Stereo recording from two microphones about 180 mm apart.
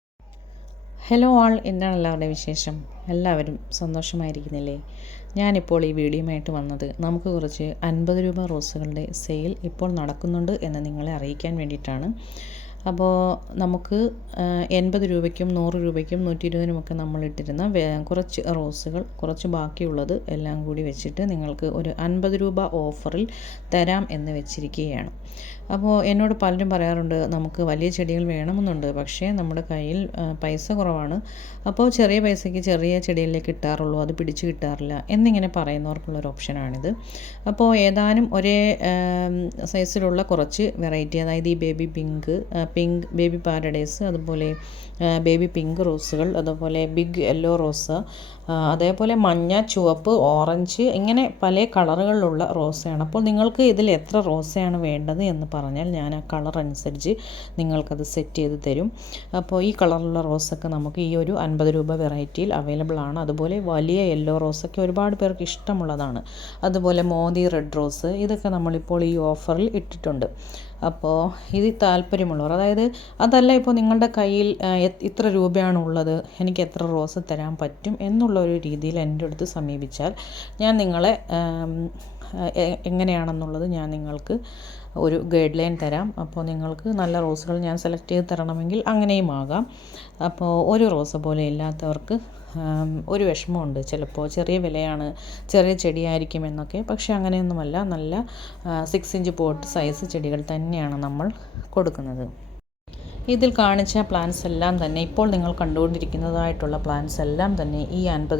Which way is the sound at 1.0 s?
35° left (ahead or behind).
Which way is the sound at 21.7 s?
45° left (ahead or behind).